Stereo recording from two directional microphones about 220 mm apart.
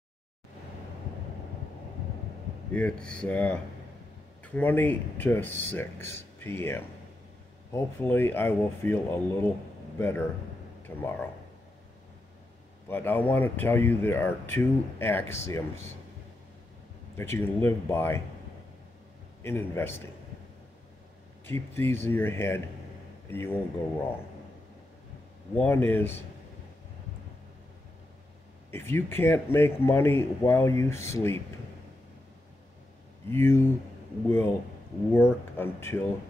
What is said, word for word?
It's uh, twenty to six p m Hopefully I will feel a little better tomorrow. But I want to tell you there are two axioms that you can live by in investing. Keep these in your head and you won't go wrong. One is, if you can't make money while you sleep, you will work until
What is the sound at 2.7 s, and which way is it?
A man's voice, 5° left (ahead or behind).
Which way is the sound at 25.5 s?
10° left (ahead or behind).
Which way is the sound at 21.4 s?
10° left (ahead or behind).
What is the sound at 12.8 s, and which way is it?
Speech, 10° left (ahead or behind).